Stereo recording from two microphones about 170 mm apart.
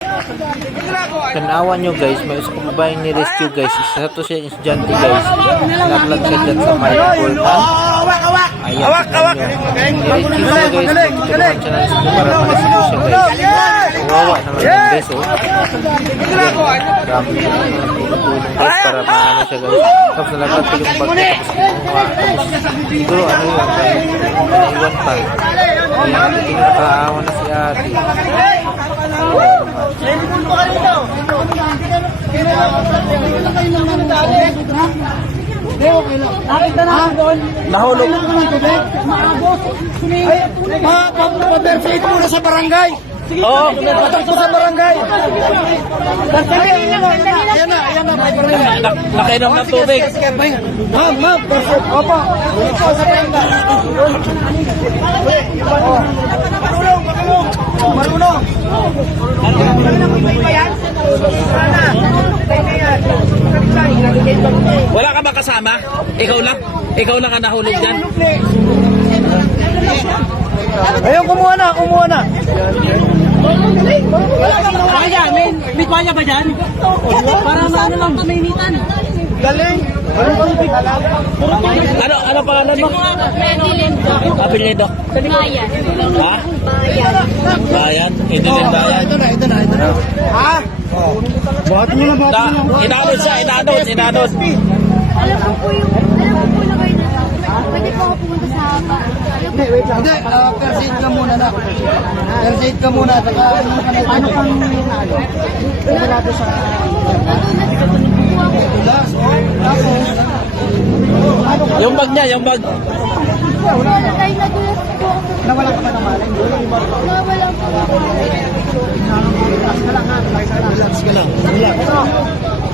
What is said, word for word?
Tanawa nyo guys, may isa kong babaeng ni-rescue guys. Isa to siya estudyante guys. Naglag siya dyan sa may portal. Ayan, ni-rescue siya guys. Tutulungan siya ng rescue para ma-rescue siya guys. Kawawa naman yung guys oh. Grabe naman tutulong guys para maano siya guys. Tapos nalaglag ko yung bag niya. Tapos siguro ano yun guys. Naiwan pa. Ayan, hindi nakaawa na si ate. Nahulog. Mag-overfeed muna sa barangay. Oo, patakbo sa barangay. Ayan na, ayan na. Nakainom ng tubig. Ma'am, ma'am. Opo. Ito sa barangay. Marunong, marunong. Marunong. Wala ka ba kasama? Ikaw lang? Ikaw lang ang nahulog dyan? Ayun, kumuha na, kumuha na. May may kwaya ba dyan? Para maano lang pamainitan. Galing. Ano ano pangalan mo? Apelido. Apelido. Bayan. Ha? Bayan. Bayan. Ito din bayan. Ito na, ito na, ito na. Ha? Oh. Buhat mo na, buhat mo na. Inanod siya, inanod, inanod. Alam ko po yung, alam ko po na kayo na. Pwede po ako pumunta sa haba. Hindi, wait lang. Hindi, first aid ka muna na. First aid ka muna. Ano kang ano? Wala sa... Yung bag niya, yung bag. Nawala ka pa naman. Nawala ka pa. Relax ka lang. Relax ka lang. Relax.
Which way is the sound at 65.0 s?
60° left (ahead or behind).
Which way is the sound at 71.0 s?
5° left (ahead or behind).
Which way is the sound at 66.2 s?
90° left.